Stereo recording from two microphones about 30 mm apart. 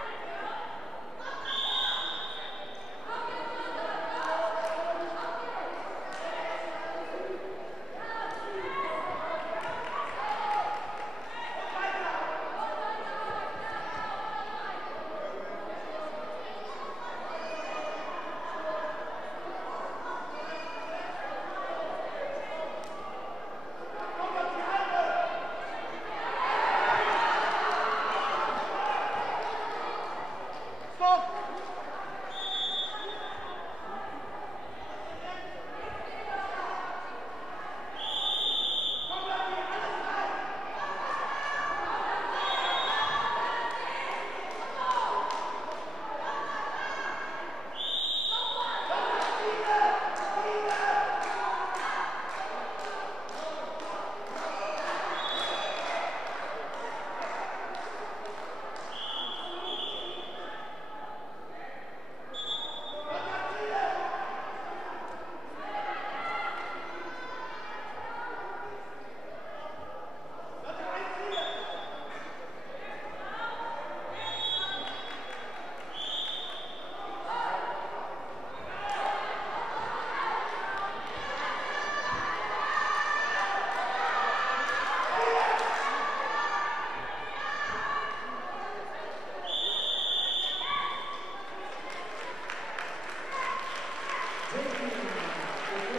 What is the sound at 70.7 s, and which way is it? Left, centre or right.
Basketball bounce, centre.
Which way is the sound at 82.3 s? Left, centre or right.
Centre.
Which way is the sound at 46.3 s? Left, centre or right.
Centre.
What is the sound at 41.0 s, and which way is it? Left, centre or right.
Basketball bounce, centre.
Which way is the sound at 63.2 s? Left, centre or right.
Centre.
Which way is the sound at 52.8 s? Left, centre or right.
Centre.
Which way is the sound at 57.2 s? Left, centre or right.
Centre.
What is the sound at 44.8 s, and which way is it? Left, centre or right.
Basketball bounce, centre.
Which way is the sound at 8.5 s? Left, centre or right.
Centre.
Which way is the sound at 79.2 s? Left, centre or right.
Centre.